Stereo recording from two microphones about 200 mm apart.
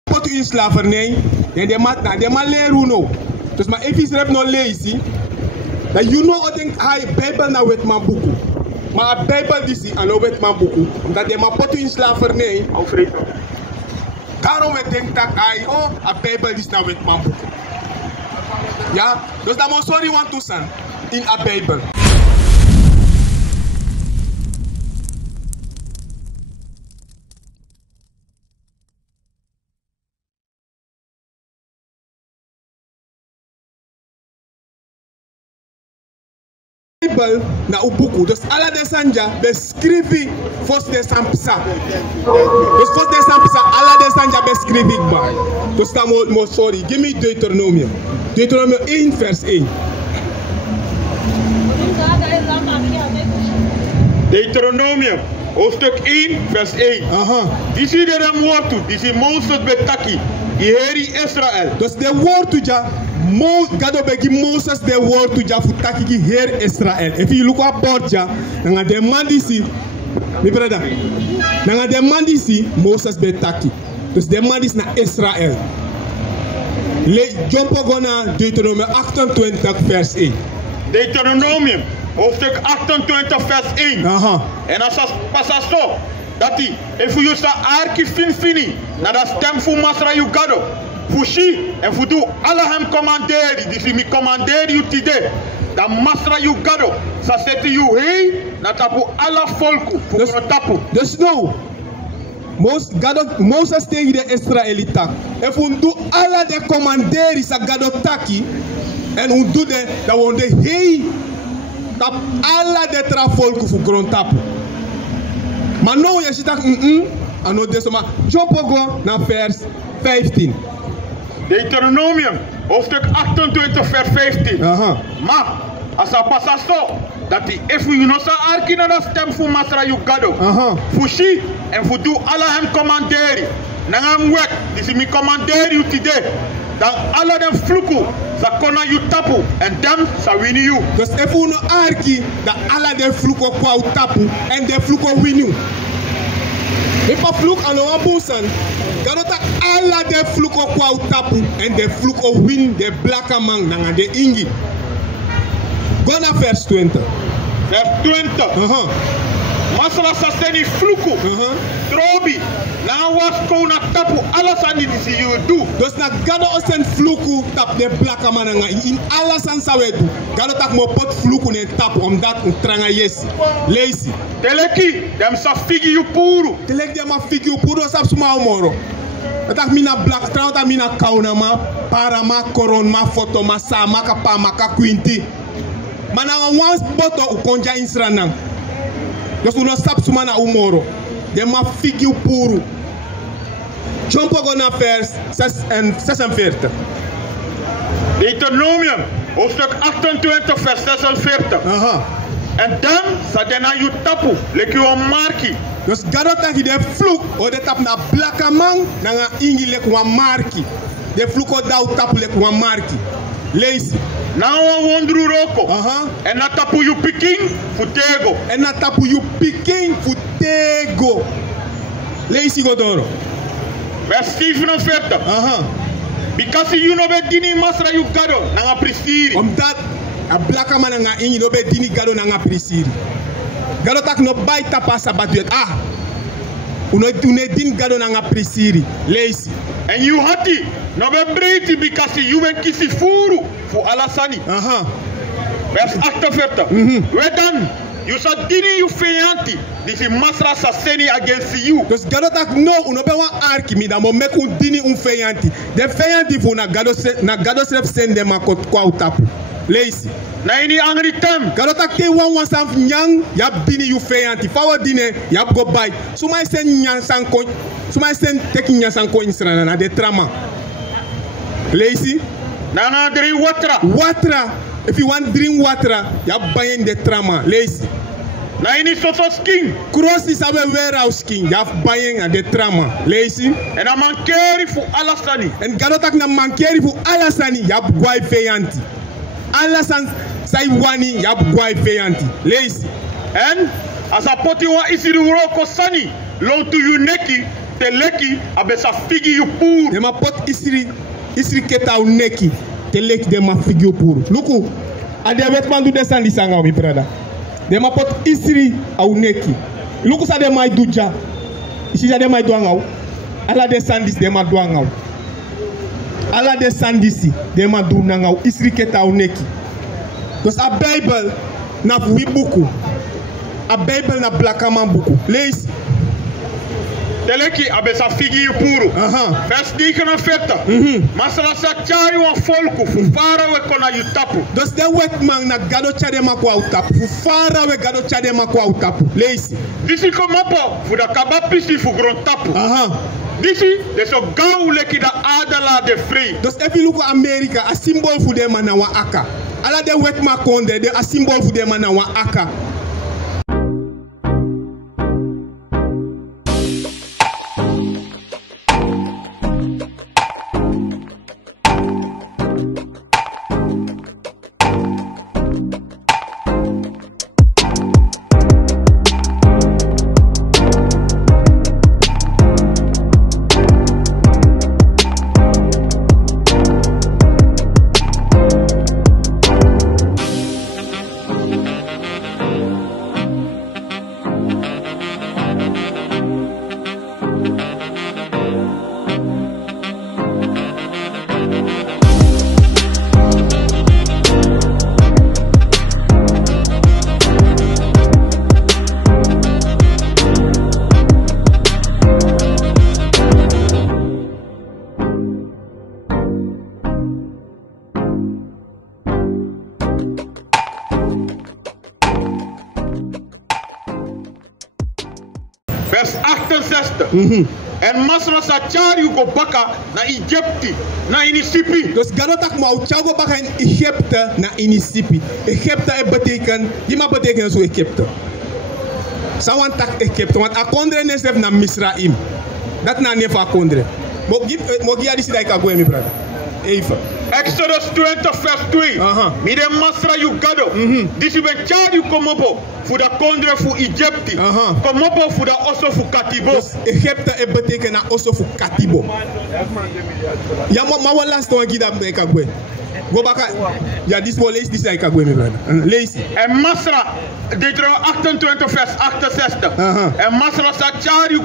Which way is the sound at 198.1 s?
55° right (ahead or behind).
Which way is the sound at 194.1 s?
55° right (ahead or behind).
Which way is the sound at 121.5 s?
55° right (ahead or behind).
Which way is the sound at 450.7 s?
55° right (ahead or behind).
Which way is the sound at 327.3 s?
55° right (ahead or behind).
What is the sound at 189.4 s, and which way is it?
A man's voice, 55° right (ahead or behind).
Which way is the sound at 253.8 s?
60° right (ahead or behind).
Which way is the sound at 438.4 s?
55° right (ahead or behind).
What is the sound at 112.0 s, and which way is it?
A man's voice, 55° right (ahead or behind).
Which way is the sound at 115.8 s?
55° right (ahead or behind).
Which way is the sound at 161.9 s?
55° right (ahead or behind).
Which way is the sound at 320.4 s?
50° right (ahead or behind).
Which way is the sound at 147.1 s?
55° right (ahead or behind).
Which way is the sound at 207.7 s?
55° right (ahead or behind).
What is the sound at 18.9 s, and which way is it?
A man's voice, 50° right (ahead or behind).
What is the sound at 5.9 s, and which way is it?
A man's voice, 55° right (ahead or behind).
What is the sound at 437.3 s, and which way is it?
A man's voice, 50° right (ahead or behind).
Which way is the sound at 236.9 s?
60° right (ahead or behind).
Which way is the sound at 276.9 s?
55° right (ahead or behind).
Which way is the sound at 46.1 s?
50° right (ahead or behind).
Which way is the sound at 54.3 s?
55° right (ahead or behind).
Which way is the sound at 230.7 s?
55° right (ahead or behind).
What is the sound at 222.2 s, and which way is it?
A man's voice, 55° right (ahead or behind).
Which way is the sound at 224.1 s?
55° right (ahead or behind).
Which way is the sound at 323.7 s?
50° right (ahead or behind).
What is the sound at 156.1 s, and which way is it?
A man's voice, 60° right (ahead or behind).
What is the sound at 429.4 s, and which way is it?
A man's voice, 55° right (ahead or behind).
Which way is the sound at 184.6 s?
55° right (ahead or behind).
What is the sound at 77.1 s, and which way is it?
A man's voice, 55° right (ahead or behind).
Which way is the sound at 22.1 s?
Centre (ahead or behind).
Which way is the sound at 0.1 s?
55° right (ahead or behind).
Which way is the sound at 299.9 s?
55° right (ahead or behind).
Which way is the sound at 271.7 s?
55° right (ahead or behind).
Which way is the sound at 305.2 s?
45° right (ahead or behind).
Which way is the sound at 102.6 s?
55° right (ahead or behind).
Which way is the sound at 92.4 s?
55° right (ahead or behind).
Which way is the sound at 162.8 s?
55° right (ahead or behind).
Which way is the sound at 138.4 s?
55° right (ahead or behind).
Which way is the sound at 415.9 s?
55° right (ahead or behind).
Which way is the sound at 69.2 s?
55° right (ahead or behind).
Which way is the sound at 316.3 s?
45° right (ahead or behind).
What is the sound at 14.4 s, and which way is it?
A man's voice, 55° right (ahead or behind).